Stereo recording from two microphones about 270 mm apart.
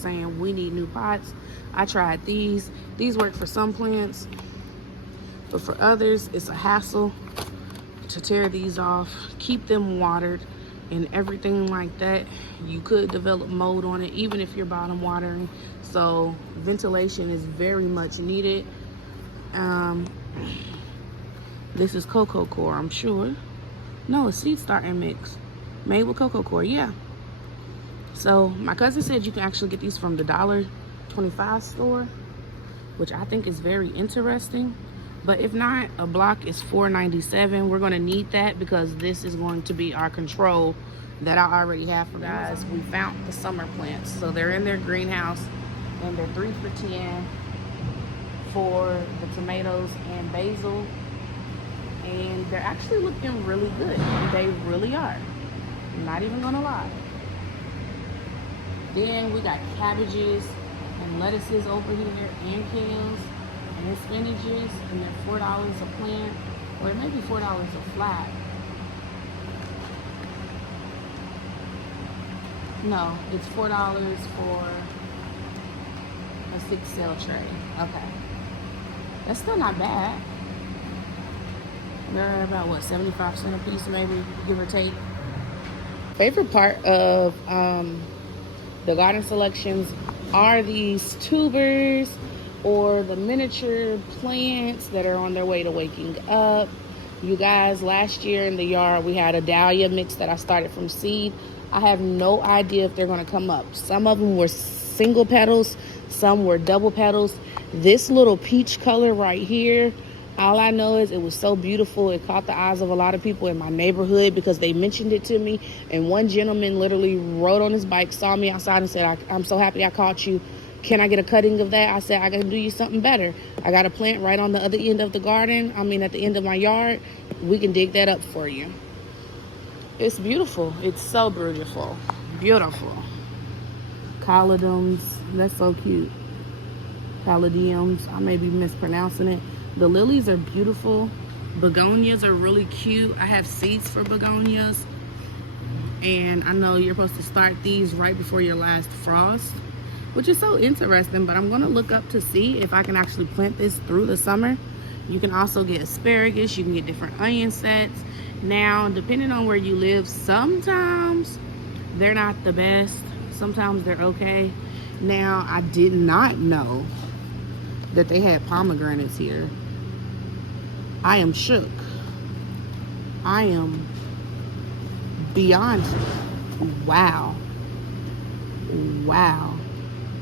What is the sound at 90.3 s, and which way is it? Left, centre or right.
Speech, left.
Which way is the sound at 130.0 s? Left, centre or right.
Left.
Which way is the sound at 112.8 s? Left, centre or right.
Left.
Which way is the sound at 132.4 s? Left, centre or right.
Centre.